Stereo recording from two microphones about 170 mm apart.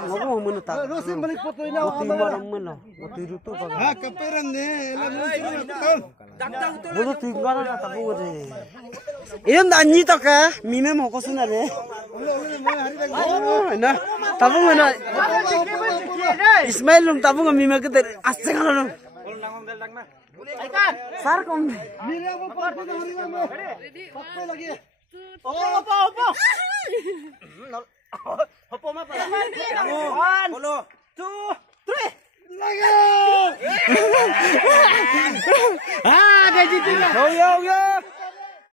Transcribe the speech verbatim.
Ngomong muna ta. Rosin balik po to ina. Mati marang mana. Mati ruto pa. Ha kaperan ne. Bolo tinggalan na tabu re. Iyon anyi to ka. Mime mo ko suna re. Na tabu mana. Ismail lum tabu ng mime kita aste kana lum. Sar kom. Mire mo pa ko na hari mo. Pappe lagi. Opo opo opo. Opo ma pa. One, two, three. Lago. Ah, gaji tinggal. Yo yo yo.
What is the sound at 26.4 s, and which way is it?
Speech, 80° right.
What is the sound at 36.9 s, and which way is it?
Speech, 45° left (ahead or behind).